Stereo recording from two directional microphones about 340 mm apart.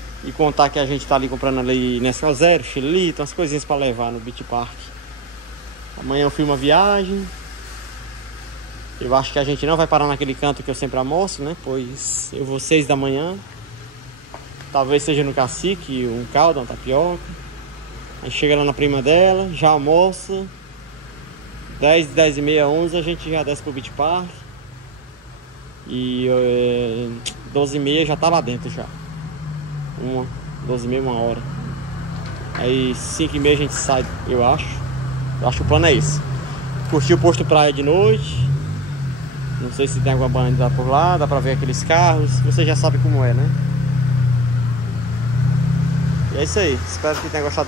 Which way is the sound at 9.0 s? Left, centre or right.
Centre.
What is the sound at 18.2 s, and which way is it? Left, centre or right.
Speech, centre.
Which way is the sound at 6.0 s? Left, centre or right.
Right.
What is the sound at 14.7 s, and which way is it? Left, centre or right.
A man's voice, centre.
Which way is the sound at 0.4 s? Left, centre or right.
Centre.